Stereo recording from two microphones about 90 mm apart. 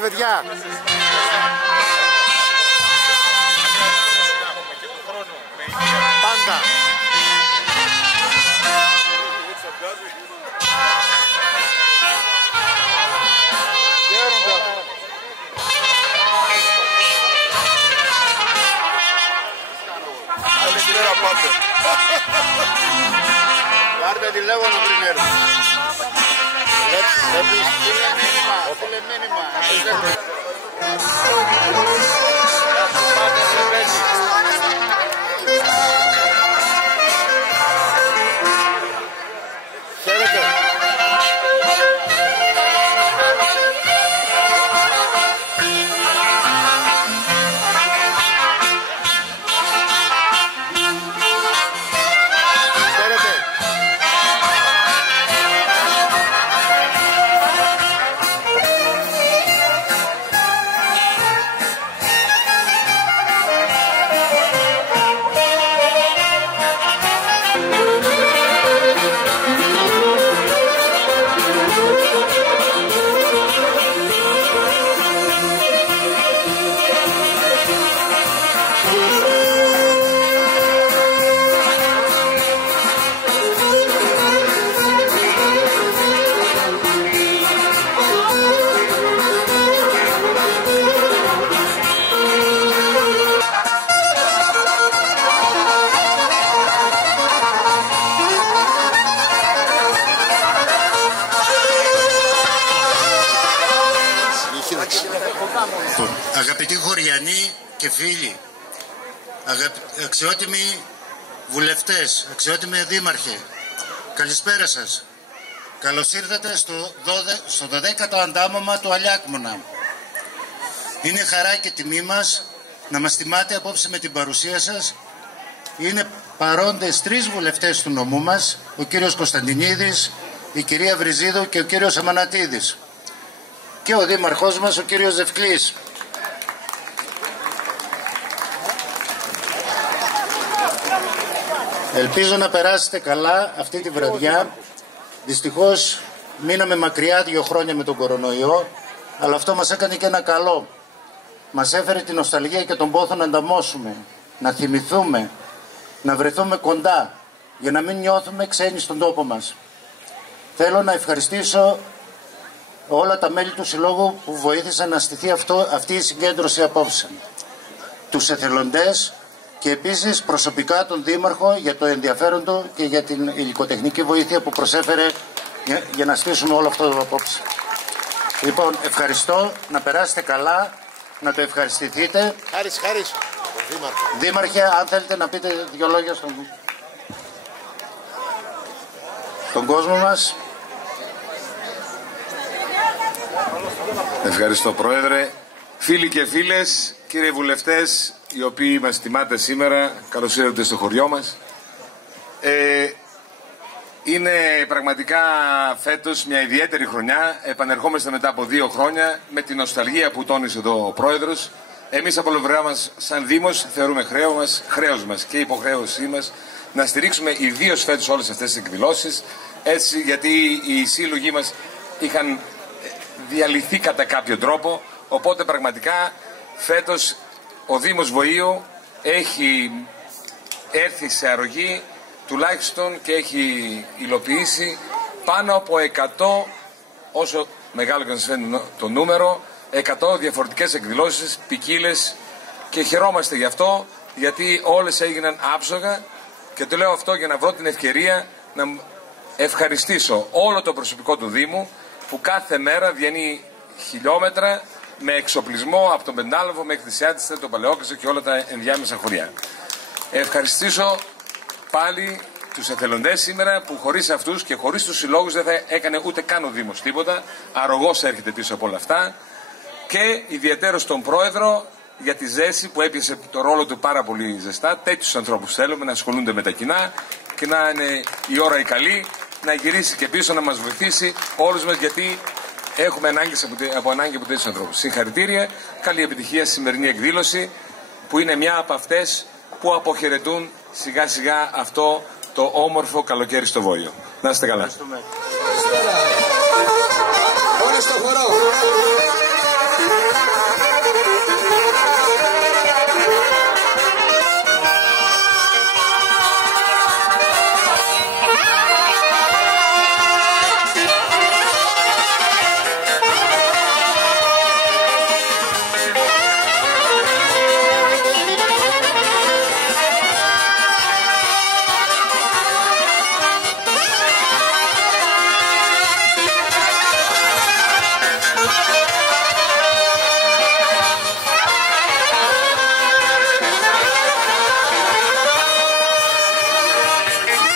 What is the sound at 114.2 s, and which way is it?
A man's voice, 5° right (ahead or behind).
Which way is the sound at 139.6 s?
40° right (ahead or behind).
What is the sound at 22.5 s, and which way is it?
Music, 25° right (ahead or behind).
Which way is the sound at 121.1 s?
40° left (ahead or behind).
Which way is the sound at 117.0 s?
40° left (ahead or behind).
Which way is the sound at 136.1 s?
45° right (ahead or behind).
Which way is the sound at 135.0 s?
40° left (ahead or behind).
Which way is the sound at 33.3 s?
35° left (ahead or behind).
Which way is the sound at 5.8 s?
5° right (ahead or behind).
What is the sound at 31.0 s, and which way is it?
Speech, 25° left (ahead or behind).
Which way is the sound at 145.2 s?
45° left (ahead or behind).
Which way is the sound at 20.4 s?
25° right (ahead or behind).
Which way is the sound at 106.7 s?
5° right (ahead or behind).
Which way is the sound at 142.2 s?
40° left (ahead or behind).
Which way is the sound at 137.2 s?
40° right (ahead or behind).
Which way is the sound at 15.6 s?
Centre (ahead or behind).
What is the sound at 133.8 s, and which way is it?
Speech, 40° left (ahead or behind).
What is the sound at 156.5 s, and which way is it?
A man's voice, centre (ahead or behind).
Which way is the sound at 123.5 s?
40° left (ahead or behind).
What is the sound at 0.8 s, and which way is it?
Music, 5° right (ahead or behind).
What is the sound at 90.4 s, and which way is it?
Music, 35° left (ahead or behind).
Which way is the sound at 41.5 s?
15° right (ahead or behind).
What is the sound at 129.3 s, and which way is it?
Speech, 45° left (ahead or behind).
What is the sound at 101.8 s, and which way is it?
Music, centre (ahead or behind).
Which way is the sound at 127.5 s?
5° right (ahead or behind).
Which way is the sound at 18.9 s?
20° right (ahead or behind).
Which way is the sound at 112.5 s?
5° right (ahead or behind).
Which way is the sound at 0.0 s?
25° right (ahead or behind).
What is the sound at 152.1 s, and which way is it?
A man's voice, 5° right (ahead or behind).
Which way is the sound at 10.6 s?
10° right (ahead or behind).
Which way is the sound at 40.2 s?
Centre (ahead or behind).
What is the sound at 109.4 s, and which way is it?
A man's voice, 5° right (ahead or behind).